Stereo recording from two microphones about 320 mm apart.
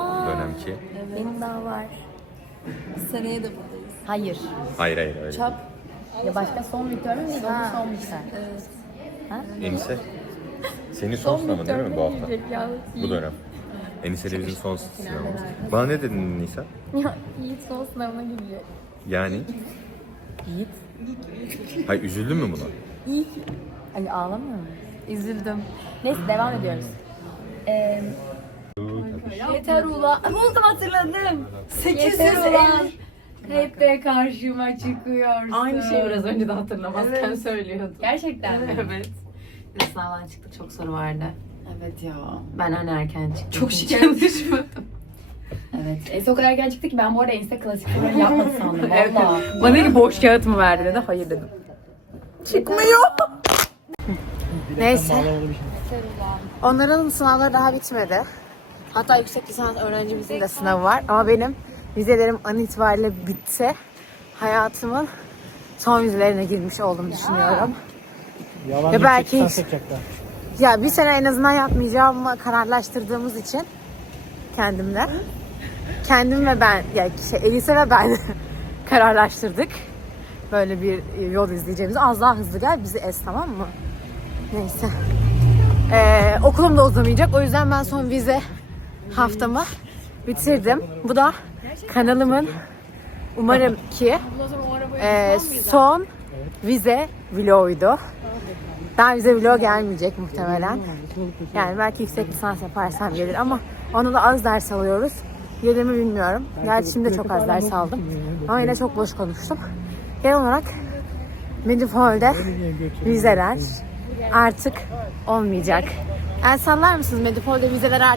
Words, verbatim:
dönemki. Evet. Benim daha var. Seneye de buradayız. Hayır. Hayır hayır öyle. Çap. Ya başka son midterm değil, onun son midterm. Evet. Ha? Enise. Senin son, son sınavın değil mi bu hafta? Ya, bu dönem. Enise'yle bizim son sınavımız. Bana ne dedin Nisa? Ya Yiğit son sınavına gidiyor. Yani? Yiğit. Hayır, üzüldün mü buna? İyi ki. Ay ağlamıyor mu? Üzüldüm. Neyse devam ediyoruz. Ee, Yeter ula. Buldum, hatırladım. sekiz yüz elli. Hep de karşıma çıkıyorsun. Aynı şeyi biraz önce de hatırlamazken evet. söylüyordum. Gerçekten mi? Evet. Sınavdan çıktık, çok soru vardı. Evet ya. Ben hani erken çıktım. Çok şeker düşmedim. Evet. Ense o kadar erken çıktı ki ben bu arada Ense klasik soruları yapmadı sandım. Evet. Valla. Bana dedi ki boş kağıt mı verdi dedi. Hayır dedim. Çıkmıyor. Neyse. Onların sınavları daha bitmedi. Hatta yüksek lisans öğrencimizin de sınavı var. Ama benim vizelerim an itibariyle bitti. Hayatımın son vizelerine girmiş olduğumu düşünüyorum. Yalan ya belki ya bir sene en azından yapmayacağımı kararlaştırdığımız için kendimle. Kendim ve ben, yani şey, Elise ve ben kararlaştırdık. Böyle bir yol izleyeceğimizi. Az daha hızlı gel, bizi ez, tamam mı? Neyse. Ee, okulum da uzamayacak. O yüzden ben son vize haftamı bitirdim. Bu da kanalımın umarım ki e, son vize vloguydu. Daha vize vlog gelmeyecek muhtemelen. Yani belki yüksek lisans yaparsam gelir ama onu da az ders alıyoruz. Gelir mi bilmiyorum. Gerçi şimdi de çok az ders aldım. Ama yine çok boş konuştum. Genel olarak Medipol'de vizeler artık olmayacak. El sallar mısınız? Medipol'de vizeler artık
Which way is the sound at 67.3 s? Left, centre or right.
Right.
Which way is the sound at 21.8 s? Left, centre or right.
Centre.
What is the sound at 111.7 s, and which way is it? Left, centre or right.
A woman's voice, centre.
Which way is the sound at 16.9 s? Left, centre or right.
Centre.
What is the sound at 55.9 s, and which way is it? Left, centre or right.
A woman's voice, right.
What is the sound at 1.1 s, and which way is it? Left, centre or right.
A woman's voice, centre.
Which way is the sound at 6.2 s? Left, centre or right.
Right.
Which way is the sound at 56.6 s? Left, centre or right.
Centre.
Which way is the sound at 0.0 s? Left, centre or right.
Centre.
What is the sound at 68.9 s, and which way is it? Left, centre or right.
A woman's voice, centre.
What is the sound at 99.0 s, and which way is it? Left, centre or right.
A woman's voice, centre.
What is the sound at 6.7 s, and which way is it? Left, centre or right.
A woman's voice, centre.